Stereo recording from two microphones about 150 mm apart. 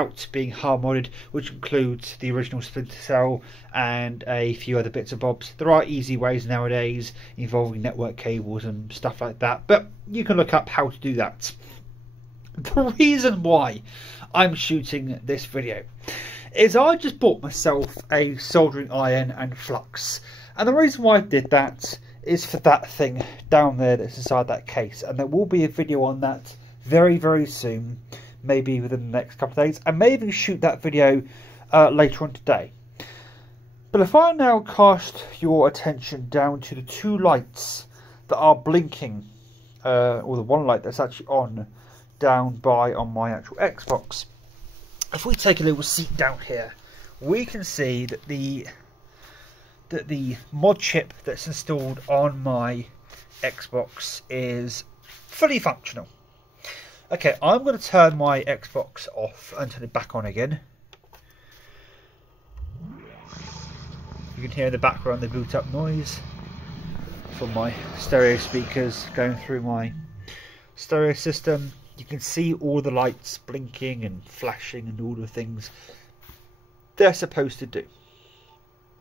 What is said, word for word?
being hard modded, which includes the original Splinter Cell and a few other bits and bobs. There are easy ways nowadays involving network cables and stuff like that, but you can look up how to do that. The reason why I'm shooting this video is I just bought myself a soldering iron and flux, and the reason why I did that is for that thing down there that's inside that case, and there will be a video on that very very soon, maybe within the next couple of days. I may even shoot that video uh, later on today. But if I now cast your attention down to the two lights that are blinking, uh, or the one light that's actually on down by on my actual Xbox, if we take a little seat down here, we can see that the that the mod chip that's installed on my Xbox is fully functional. Okay, I'm going to turn my Xbox off and turn it back on again. You can hear in the background the boot up noise from my stereo speakers going through my stereo system. You can see all the lights blinking and flashing and all the things they're supposed to do.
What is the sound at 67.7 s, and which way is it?
Speech, centre (ahead or behind).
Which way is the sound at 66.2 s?
15° left (ahead or behind).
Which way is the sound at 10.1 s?
15° left (ahead or behind).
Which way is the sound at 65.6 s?
15° left (ahead or behind).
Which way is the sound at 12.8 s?
5° left (ahead or behind).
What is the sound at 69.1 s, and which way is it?
Speech, 5° left (ahead or behind).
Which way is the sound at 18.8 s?
25° left (ahead or behind).